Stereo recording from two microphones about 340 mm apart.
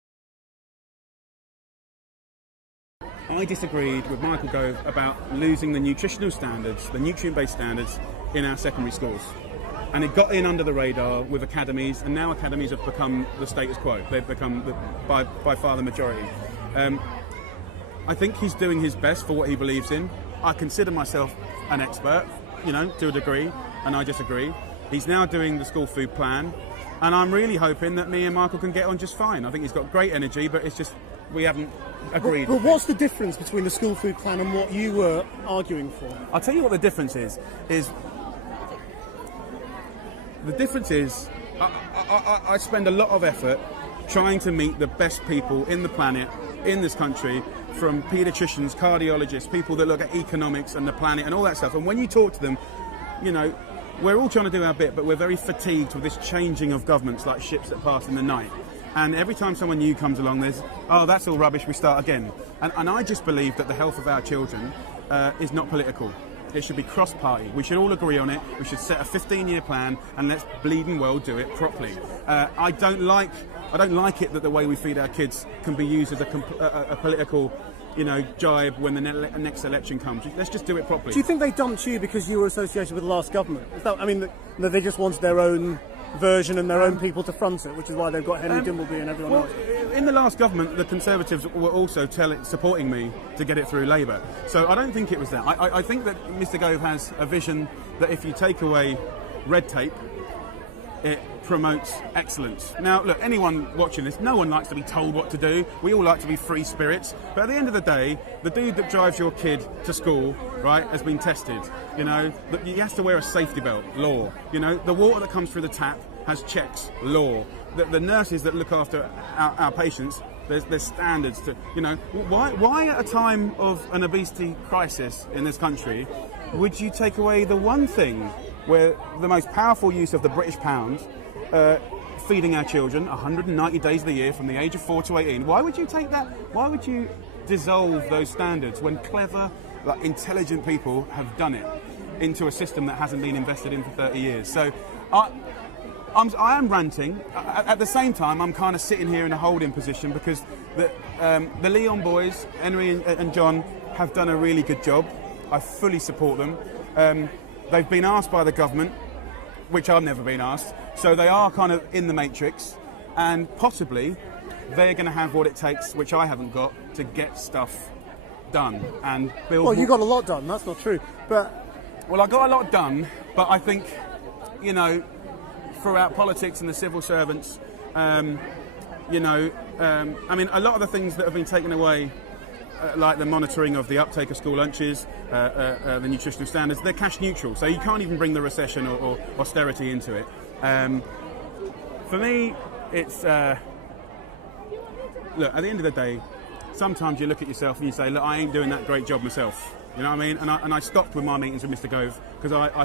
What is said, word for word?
I disagreed with Michael Gove about losing the nutritional standards, the nutrient-based standards in our secondary schools. And it got in under the radar with academies, and now academies have become the status quo. They've become the, by, by far the majority. Um, I think he's doing his best for what he believes in. I consider myself an expert, you know, to a degree, and I disagree. He's now doing the school food plan, and I'm really hoping that me and Michael can get on just fine. I think he's got great energy, but it's just we haven't agreed. But, but what's the difference between the school food plan and what you were arguing for? I'll tell you what the difference is. Is the difference is I, I, I spend a lot of effort trying to meet the best people in the planet, in this country, from paediatricians, cardiologists, people that look at economics and the planet and all that stuff. And when you talk to them, you know, we're all trying to do our bit, but we're very fatigued with this changing of governments like ships that pass in the night. And every time someone new comes along, there's, oh, that's all rubbish, we start again. And, and I just believe that the health of our children uh, is not political. It should be cross-party. We should all agree on it. We should set a fifteen-year plan, and let's bleeding well do it properly. Uh, I don't like, I don't like it that the way we feed our kids can be used as a, a, a political, you know, jibe when the ne next election comes. Let's just do it properly. Do you think they dumped you because you were associated with the last government? Is that, I mean, that they just wanted their own version and their own people to front it, which is why they've got Henry um, Dimbleby and everyone well, else. In the last government, the Conservatives were also tell it, supporting me to get it through Labour. So I don't think it was that. I, I, I think that Mister Gove has a vision that if you take away red tape, it promotes excellence. Now, look, anyone watching this, no one likes to be told what to do. We all like to be free spirits. But at the end of the day, the dude that drives your kid to school, right, has been tested. You know, he has to wear a safety belt, law. You know, the water that comes through the tap has checks, law. The, the nurses that look after our, our patients, there's, there's standards to, you know, why, why at a time of an obesity crisis in this country would you take away the one thing where the most powerful use of the British pound, uh, feeding our children one hundred ninety days of the year from the age of four to eighteen, why would you take that, why would you dissolve those standards when clever, like, intelligent people have done it into a system that hasn't been invested in for thirty years? So I, I'm, I am ranting. At the same time, I'm kind of sitting here in a holding position because the, um, the Leon boys, Henry and, and John, have done a really good job. I fully support them. Um, they've been asked by the government, which I've never been asked, so they are kind of in the matrix, and possibly they're going to have what it takes, which I haven't got, to get stuff done and build. Well, you got a lot done. That's not true, but well, I got a lot done, but I think, you know, throughout politics and the civil servants, um, you know, um, I mean, a lot of the things that have been taken away, uh, like the monitoring of the uptake of school lunches, uh, uh, uh, the nutritional standards, they're cash neutral, so you can't even bring the recession or, or austerity into it. Um, for me, it's, uh, look, at the end of the day, sometimes you look at yourself and you say, look, I ain't doing that great job myself. You know what I mean? And I, and I stopped with my meetings with Mister Gove because I, I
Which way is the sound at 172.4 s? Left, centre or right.
Right.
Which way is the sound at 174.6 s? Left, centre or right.
Right.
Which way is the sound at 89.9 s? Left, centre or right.
Right.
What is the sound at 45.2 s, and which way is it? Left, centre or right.
A man's voice, right.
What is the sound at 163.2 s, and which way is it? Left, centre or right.
A man's voice, right.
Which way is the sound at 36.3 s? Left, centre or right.
Right.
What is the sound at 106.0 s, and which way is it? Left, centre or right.
Speech, right.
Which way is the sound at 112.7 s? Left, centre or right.
Right.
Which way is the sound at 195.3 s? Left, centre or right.
Right.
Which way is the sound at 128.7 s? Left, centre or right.
Right.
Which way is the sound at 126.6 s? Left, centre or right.
Right.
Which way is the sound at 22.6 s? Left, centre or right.
Right.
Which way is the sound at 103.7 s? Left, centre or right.
Right.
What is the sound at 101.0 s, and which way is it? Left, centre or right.
Speech, right.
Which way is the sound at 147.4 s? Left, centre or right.
Right.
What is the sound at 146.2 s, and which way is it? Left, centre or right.
A man's voice, right.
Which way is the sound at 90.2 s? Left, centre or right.
Right.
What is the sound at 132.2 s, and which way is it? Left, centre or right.
Speech, right.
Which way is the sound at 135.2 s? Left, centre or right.
Right.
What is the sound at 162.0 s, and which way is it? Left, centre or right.
A man's voice, right.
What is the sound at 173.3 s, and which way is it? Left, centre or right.
A man's voice, right.